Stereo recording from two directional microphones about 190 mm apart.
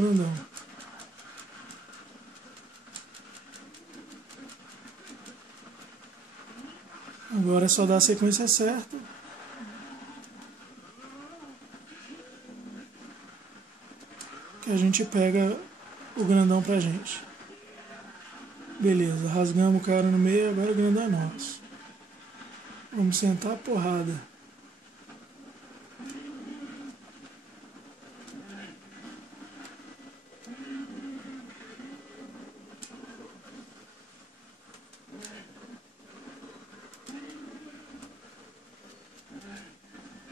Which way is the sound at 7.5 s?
45° right (ahead or behind).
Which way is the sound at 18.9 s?
45° right (ahead or behind).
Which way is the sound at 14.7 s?
45° right (ahead or behind).